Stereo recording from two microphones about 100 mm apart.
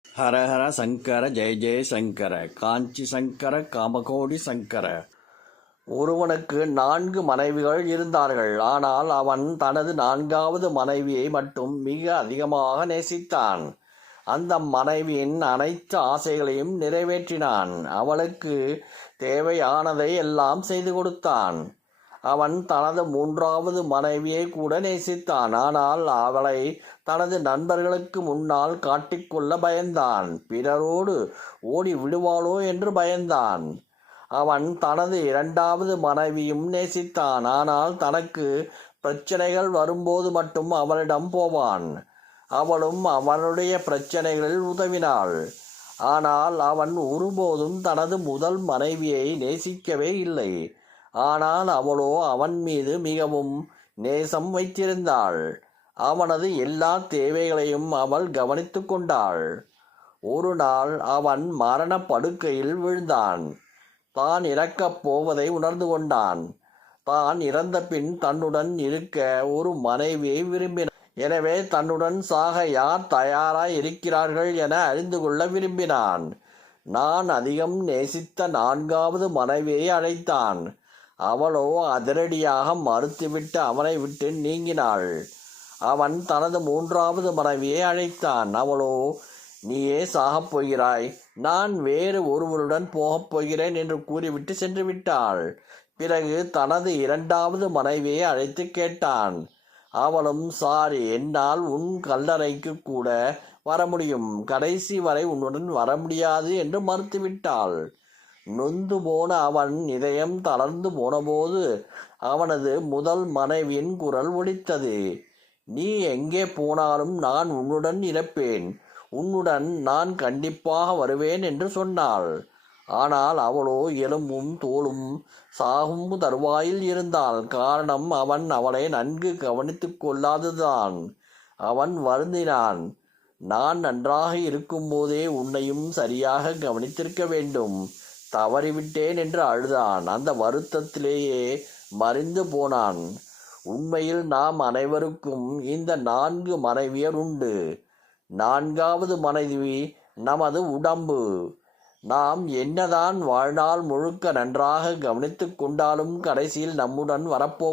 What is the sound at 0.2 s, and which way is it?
Speech, 90° left.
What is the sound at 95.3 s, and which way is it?
Speech, 30° right (ahead or behind).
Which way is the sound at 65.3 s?
50° right (ahead or behind).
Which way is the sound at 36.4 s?
55° right (ahead or behind).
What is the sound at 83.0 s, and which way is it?
Speech, 45° right (ahead or behind).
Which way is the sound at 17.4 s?
25° right (ahead or behind).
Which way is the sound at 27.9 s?
20° right (ahead or behind).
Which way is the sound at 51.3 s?
40° right (ahead or behind).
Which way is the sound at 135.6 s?
50° right (ahead or behind).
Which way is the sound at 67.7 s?
45° right (ahead or behind).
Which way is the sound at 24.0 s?
50° right (ahead or behind).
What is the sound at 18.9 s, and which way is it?
Speech, 40° right (ahead or behind).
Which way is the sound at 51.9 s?
15° right (ahead or behind).